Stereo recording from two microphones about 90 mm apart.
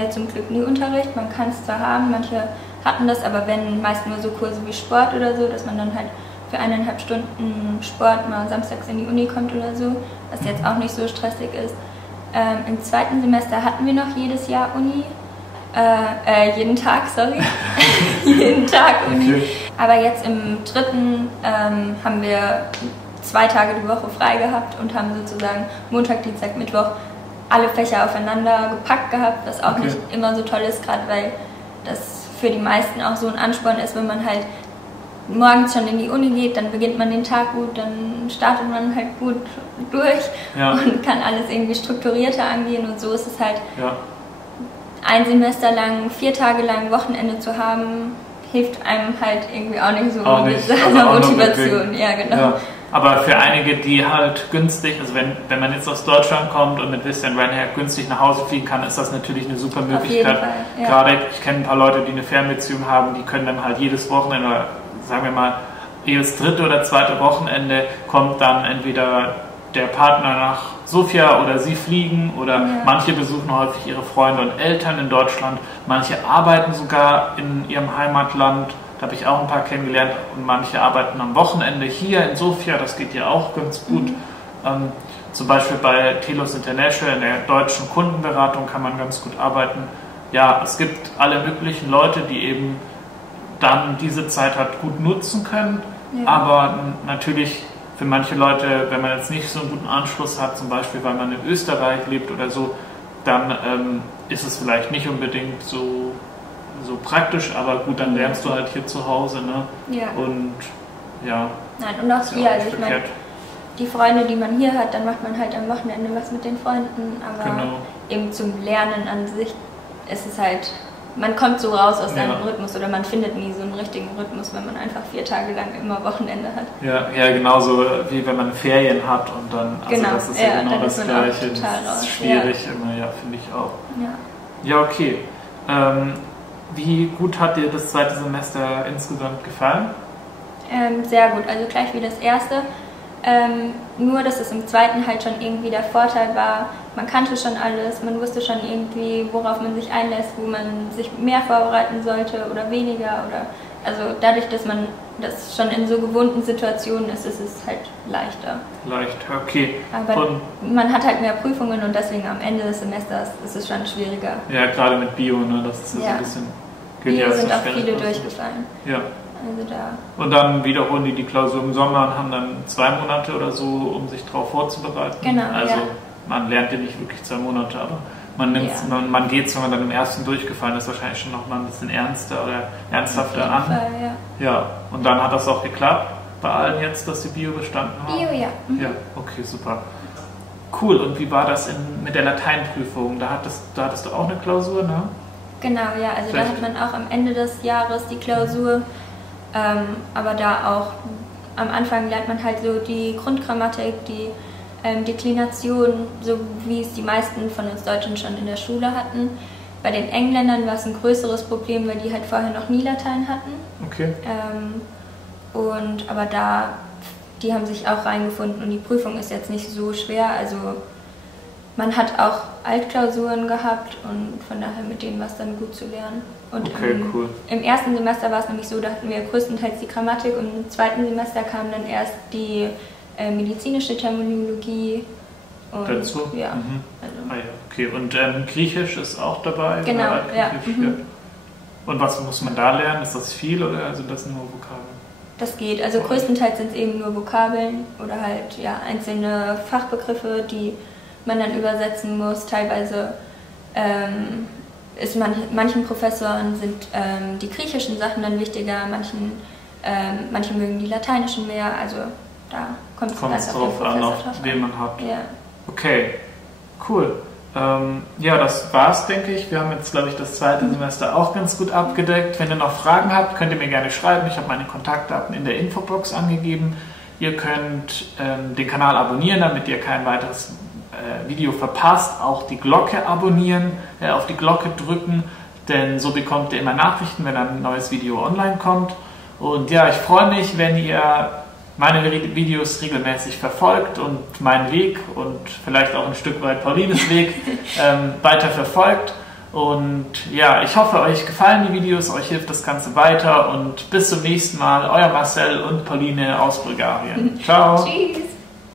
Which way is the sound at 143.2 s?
5° right (ahead or behind).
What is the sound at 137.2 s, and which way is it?
A man's voice, 15° left (ahead or behind).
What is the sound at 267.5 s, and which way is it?
Speech, 15° left (ahead or behind).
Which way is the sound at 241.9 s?
15° left (ahead or behind).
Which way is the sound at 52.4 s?
15° left (ahead or behind).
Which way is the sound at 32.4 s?
5° right (ahead or behind).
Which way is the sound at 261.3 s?
5° right (ahead or behind).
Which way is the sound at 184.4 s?
10° left (ahead or behind).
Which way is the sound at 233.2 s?
Centre (ahead or behind).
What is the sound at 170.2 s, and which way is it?
A man's voice, 15° left (ahead or behind).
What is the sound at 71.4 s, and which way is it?
A man's voice, 15° left (ahead or behind).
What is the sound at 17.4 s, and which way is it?
Speech, 15° left (ahead or behind).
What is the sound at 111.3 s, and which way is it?
A man's voice, 15° left (ahead or behind).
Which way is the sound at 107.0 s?
10° left (ahead or behind).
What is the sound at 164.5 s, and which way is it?
A man's voice, 10° left (ahead or behind).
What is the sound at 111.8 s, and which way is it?
A woman's voice, centre (ahead or behind).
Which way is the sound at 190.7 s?
20° left (ahead or behind).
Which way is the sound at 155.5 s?
5° right (ahead or behind).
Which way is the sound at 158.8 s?
15° left (ahead or behind).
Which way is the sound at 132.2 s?
20° left (ahead or behind).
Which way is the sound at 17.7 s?
Centre (ahead or behind).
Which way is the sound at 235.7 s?
5° left (ahead or behind).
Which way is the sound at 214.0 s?
15° left (ahead or behind).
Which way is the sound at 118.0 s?
5° right (ahead or behind).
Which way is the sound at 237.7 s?
10° left (ahead or behind).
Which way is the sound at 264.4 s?
15° left (ahead or behind).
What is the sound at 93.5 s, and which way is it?
A man's voice, 15° left (ahead or behind).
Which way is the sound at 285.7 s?
15° left (ahead or behind).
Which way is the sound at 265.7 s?
15° left (ahead or behind).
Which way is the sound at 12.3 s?
5° right (ahead or behind).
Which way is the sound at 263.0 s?
10° left (ahead or behind).